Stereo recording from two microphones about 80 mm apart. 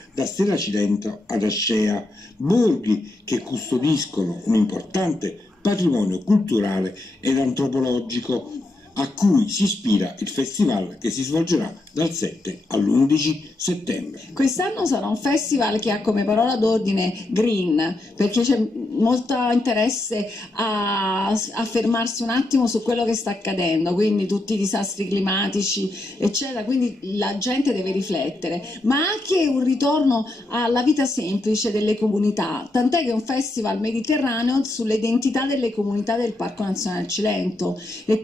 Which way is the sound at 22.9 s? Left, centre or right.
Left.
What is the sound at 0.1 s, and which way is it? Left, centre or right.
Speech, left.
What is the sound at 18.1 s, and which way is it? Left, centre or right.
A woman's voice, left.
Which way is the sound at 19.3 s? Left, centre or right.
Left.